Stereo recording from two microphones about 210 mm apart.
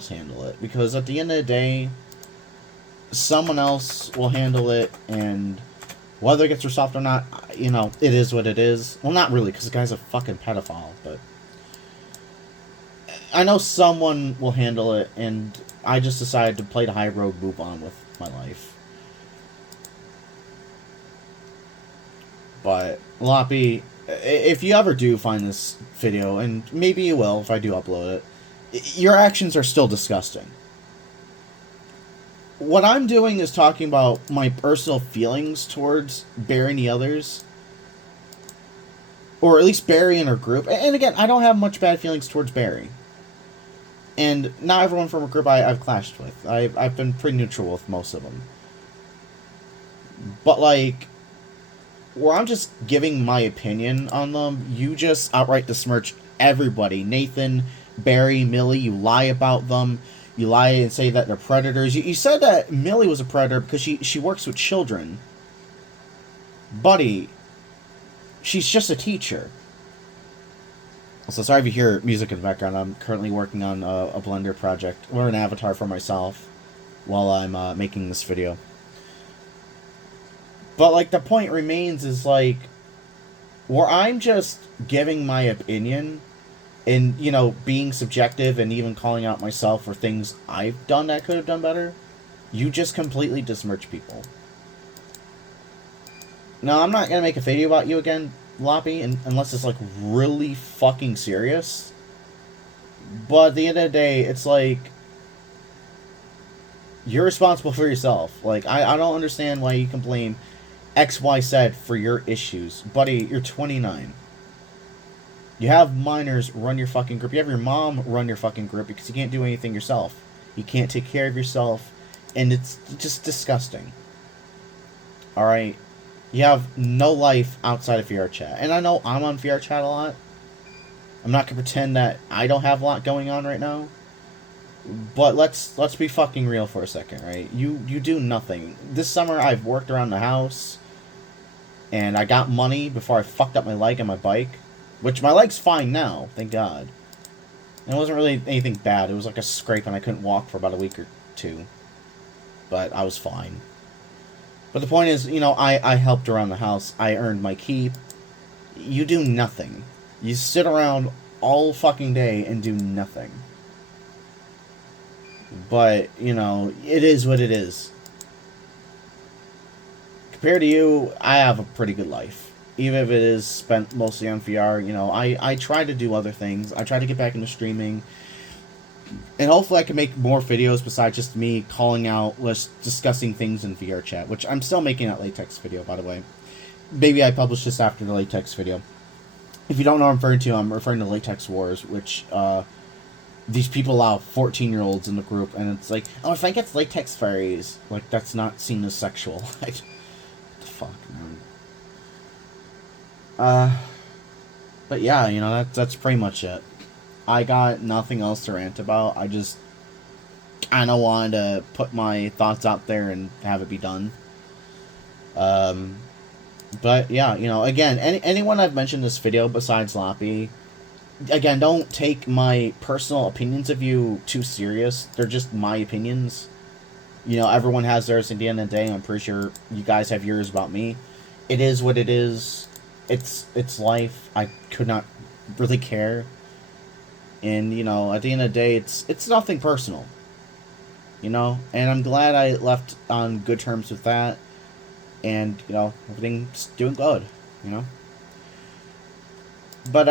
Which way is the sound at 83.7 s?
30° left (ahead or behind).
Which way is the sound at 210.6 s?
35° left (ahead or behind).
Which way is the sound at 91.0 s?
30° left (ahead or behind).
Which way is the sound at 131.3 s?
35° left (ahead or behind).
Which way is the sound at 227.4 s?
30° left (ahead or behind).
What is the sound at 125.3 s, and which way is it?
Speech, 35° left (ahead or behind).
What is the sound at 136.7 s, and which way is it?
A man's voice, 30° left (ahead or behind).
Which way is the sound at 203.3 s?
15° left (ahead or behind).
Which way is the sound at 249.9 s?
35° left (ahead or behind).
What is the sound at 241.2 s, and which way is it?
Speech, 35° left (ahead or behind).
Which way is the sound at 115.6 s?
35° left (ahead or behind).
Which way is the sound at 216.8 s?
35° left (ahead or behind).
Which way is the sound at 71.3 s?
35° left (ahead or behind).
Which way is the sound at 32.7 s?
35° left (ahead or behind).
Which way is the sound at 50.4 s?
35° left (ahead or behind).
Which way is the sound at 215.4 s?
35° left (ahead or behind).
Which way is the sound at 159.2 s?
30° left (ahead or behind).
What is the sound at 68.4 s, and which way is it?
Speech, 35° left (ahead or behind).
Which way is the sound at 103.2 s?
35° left (ahead or behind).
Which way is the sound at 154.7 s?
30° left (ahead or behind).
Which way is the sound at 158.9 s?
35° left (ahead or behind).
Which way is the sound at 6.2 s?
35° left (ahead or behind).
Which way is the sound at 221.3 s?
35° left (ahead or behind).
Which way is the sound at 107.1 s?
35° left (ahead or behind).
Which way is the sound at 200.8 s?
30° left (ahead or behind).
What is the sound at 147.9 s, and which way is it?
A man's voice, 30° left (ahead or behind).